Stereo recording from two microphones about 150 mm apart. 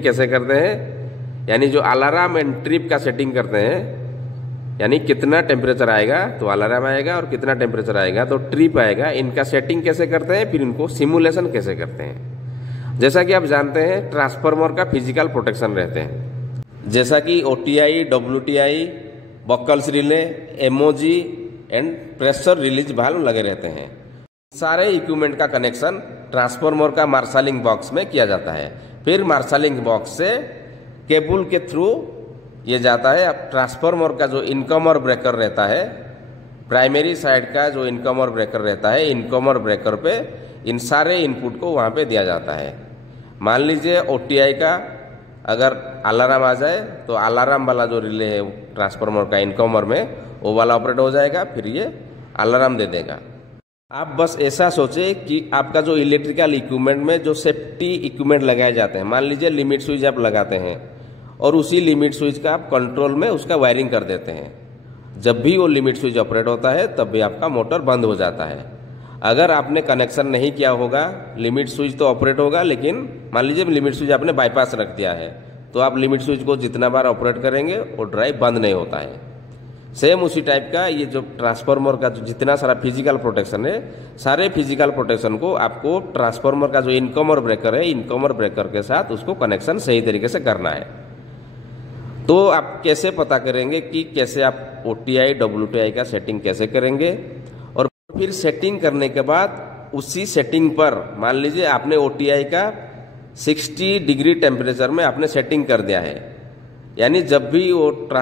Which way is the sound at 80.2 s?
40° left (ahead or behind).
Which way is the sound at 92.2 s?
40° left (ahead or behind).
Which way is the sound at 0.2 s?
25° left (ahead or behind).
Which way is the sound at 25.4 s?
35° left (ahead or behind).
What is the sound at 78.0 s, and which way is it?
A man's voice, 30° left (ahead or behind).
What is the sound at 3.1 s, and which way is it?
A man's voice, 35° left (ahead or behind).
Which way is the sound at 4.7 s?
35° left (ahead or behind).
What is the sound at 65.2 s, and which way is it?
A man's voice, 45° left (ahead or behind).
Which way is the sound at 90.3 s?
30° left (ahead or behind).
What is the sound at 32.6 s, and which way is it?
A man's voice, 35° left (ahead or behind).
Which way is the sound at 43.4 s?
35° left (ahead or behind).